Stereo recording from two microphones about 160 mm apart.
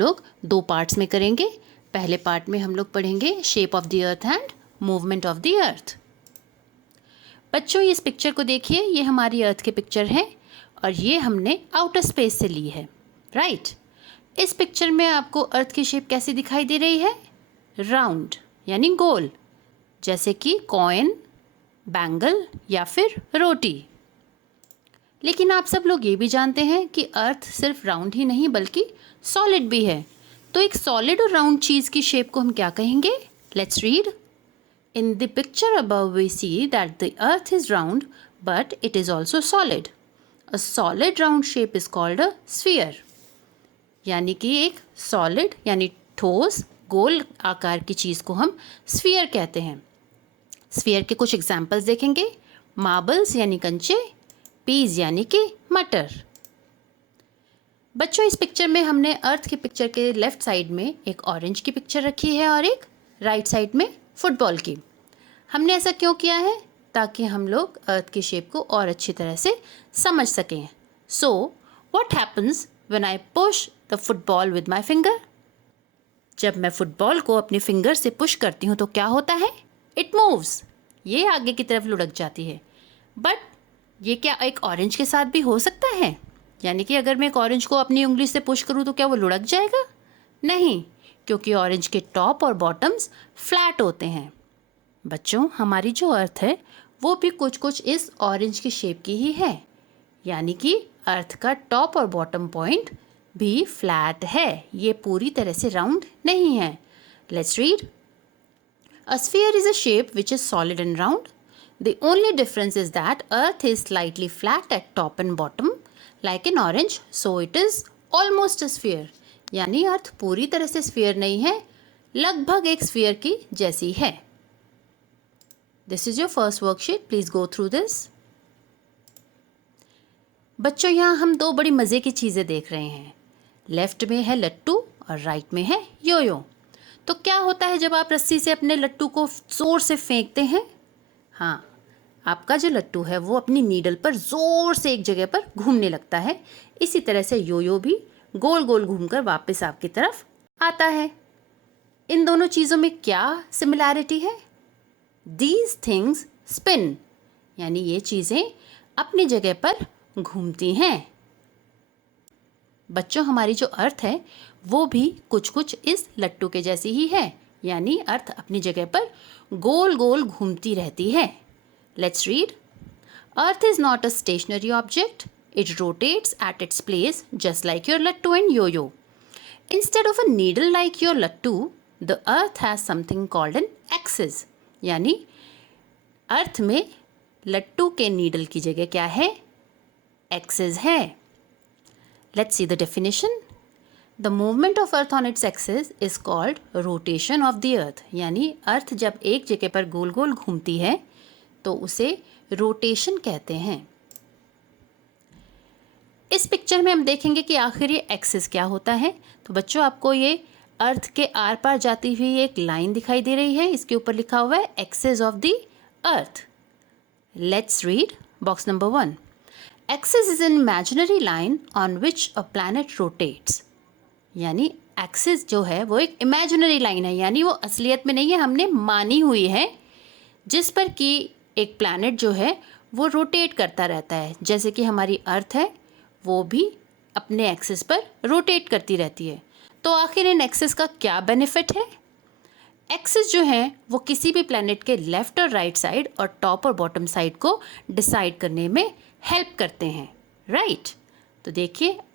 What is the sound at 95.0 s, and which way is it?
Speech, 60° right (ahead or behind).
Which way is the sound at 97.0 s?
35° right (ahead or behind).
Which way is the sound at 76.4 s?
45° right (ahead or behind).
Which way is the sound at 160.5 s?
35° right (ahead or behind).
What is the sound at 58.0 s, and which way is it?
A woman's voice, 35° right (ahead or behind).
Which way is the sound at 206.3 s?
35° right (ahead or behind).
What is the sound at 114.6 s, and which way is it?
A woman's voice, 30° right (ahead or behind).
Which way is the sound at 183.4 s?
35° right (ahead or behind).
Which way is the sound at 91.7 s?
40° right (ahead or behind).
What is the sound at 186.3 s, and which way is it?
Speech, 35° right (ahead or behind).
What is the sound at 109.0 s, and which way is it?
A woman's voice, 30° right (ahead or behind).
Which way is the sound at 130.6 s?
30° right (ahead or behind).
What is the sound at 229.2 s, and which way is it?
A woman's voice, 40° right (ahead or behind).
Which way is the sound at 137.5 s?
40° right (ahead or behind).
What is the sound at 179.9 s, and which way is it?
A woman's voice, 30° right (ahead or behind).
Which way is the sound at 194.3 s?
20° right (ahead or behind).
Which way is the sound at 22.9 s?
45° right (ahead or behind).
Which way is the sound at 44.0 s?
40° right (ahead or behind).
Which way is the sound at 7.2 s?
35° right (ahead or behind).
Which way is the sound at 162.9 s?
30° right (ahead or behind).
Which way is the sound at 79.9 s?
35° right (ahead or behind).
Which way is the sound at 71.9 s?
40° right (ahead or behind).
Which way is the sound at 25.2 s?
40° right (ahead or behind).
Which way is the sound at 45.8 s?
35° right (ahead or behind).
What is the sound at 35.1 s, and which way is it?
A woman's voice, 35° right (ahead or behind).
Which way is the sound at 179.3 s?
35° right (ahead or behind).